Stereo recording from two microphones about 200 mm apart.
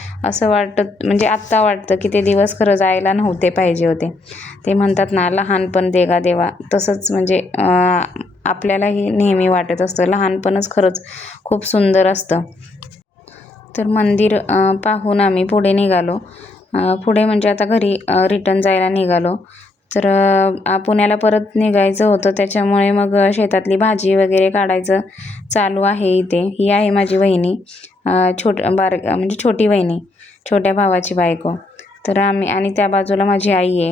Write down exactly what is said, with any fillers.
असं वाटत म्हणजे आत्ता वाटतं की ते दिवस खरं जायला नव्हते पाहिजे होते. ते म्हणतात ना, लहानपण देगा देवा, तसंच म्हणजे आपल्यालाही नेहमी वाटत असतं लहानपणच खरंच खूप सुंदर असतं. तर मंदिर पाहून आम्ही पुढे निघालो. पुढे म्हणजे आता घरी रिटर्न जायला निघालो. तर पुण्याला परत निघायचं होतं, त्याच्यामुळे मग शेतातली भाजी वगैरे काढायचं चालू आहे इथे. ही आहे माझी वहिनी, छोट बार म्हणजे छोटी वहिनी, छोट्या भावाची बायको. तर आम्ही आणि त्या बाजूला माझी आई आहे.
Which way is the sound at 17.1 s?
30° left (ahead or behind).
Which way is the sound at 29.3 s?
35° left (ahead or behind).